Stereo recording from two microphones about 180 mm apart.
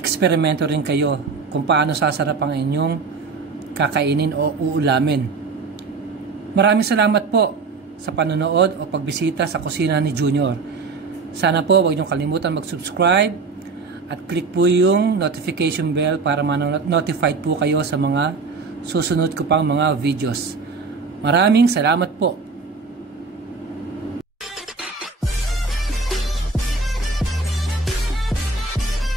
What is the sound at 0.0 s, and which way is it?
A man's voice, 70° right (ahead or behind).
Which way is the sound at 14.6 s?
75° right (ahead or behind).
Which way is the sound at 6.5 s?
70° right (ahead or behind).